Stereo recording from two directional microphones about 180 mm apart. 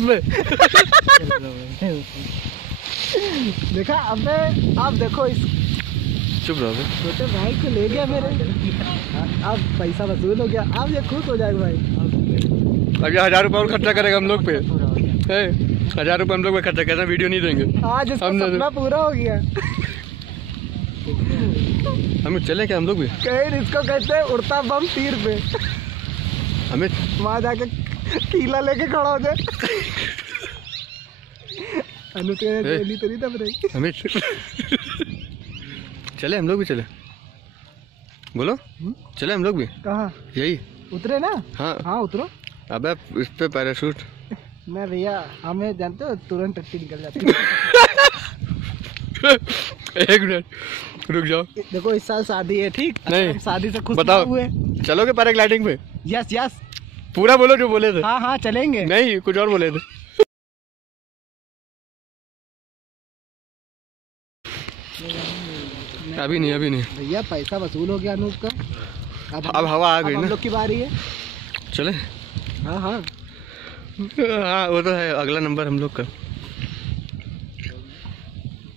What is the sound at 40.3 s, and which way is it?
Speech, 5° right (ahead or behind).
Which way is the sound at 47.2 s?
5° right (ahead or behind).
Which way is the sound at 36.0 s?
10° right (ahead or behind).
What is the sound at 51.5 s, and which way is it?
Speech, 35° right (ahead or behind).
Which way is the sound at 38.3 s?
Centre (ahead or behind).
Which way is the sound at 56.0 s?
10° left (ahead or behind).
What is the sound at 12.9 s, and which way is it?
Speech, 5° left (ahead or behind).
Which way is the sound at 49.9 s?
10° right (ahead or behind).